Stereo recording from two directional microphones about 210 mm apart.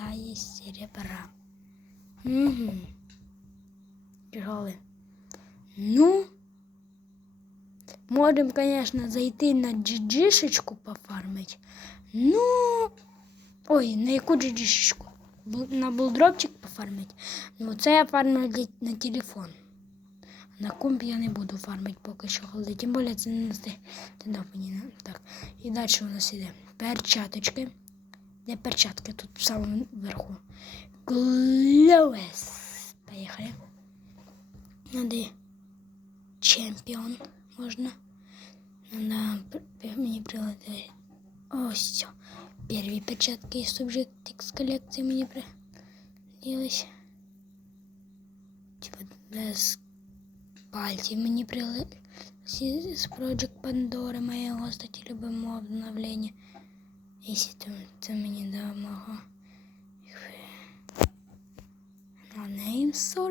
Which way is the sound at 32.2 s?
10° right (ahead or behind).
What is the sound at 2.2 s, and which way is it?
Babbling, 10° right (ahead or behind).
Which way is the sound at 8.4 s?
10° left (ahead or behind).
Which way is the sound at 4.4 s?
10° left (ahead or behind).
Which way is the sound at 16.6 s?
10° left (ahead or behind).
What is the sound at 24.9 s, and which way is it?
Speech, 15° left (ahead or behind).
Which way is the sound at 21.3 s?
20° left (ahead or behind).